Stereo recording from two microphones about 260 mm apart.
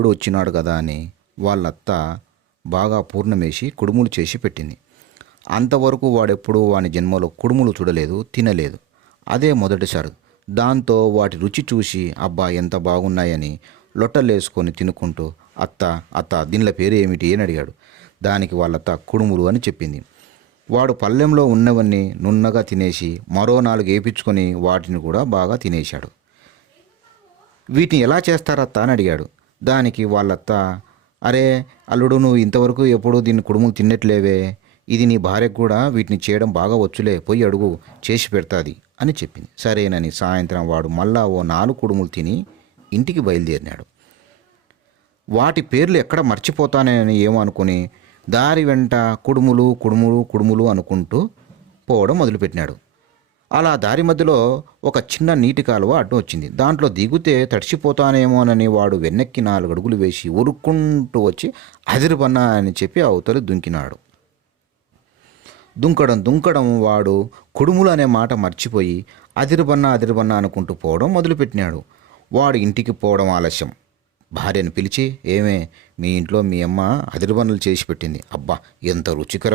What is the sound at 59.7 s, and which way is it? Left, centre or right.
Speech, right.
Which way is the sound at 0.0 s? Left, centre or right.
Right.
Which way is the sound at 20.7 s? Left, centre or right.
Right.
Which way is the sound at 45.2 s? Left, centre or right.
Right.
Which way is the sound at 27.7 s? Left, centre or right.
Right.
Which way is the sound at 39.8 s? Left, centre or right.
Right.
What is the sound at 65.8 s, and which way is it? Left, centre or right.
Speech, right.